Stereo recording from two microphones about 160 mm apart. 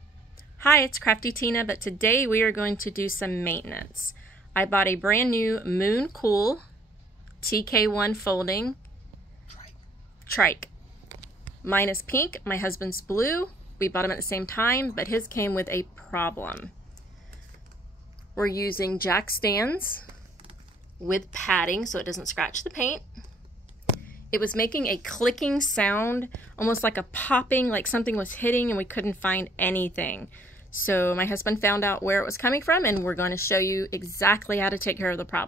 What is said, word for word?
Hi, it's Crafty Tina, but today we are going to do some maintenance. I bought a brand new Moon Cool T K one folding trike. Mine is pink, my husband's blue. We bought them at the same time, but his came with a problem. We're using jack stands with padding so it doesn't scratch the paint. It was making a clicking sound, almost like a popping, like something was hitting and we couldn't find anything. So my husband found out where it was coming from, and we're going to show you exactly how to take care of the problem.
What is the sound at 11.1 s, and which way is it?
A woman's voice, 15° left (ahead or behind).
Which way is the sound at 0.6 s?
15° left (ahead or behind).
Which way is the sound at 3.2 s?
15° left (ahead or behind).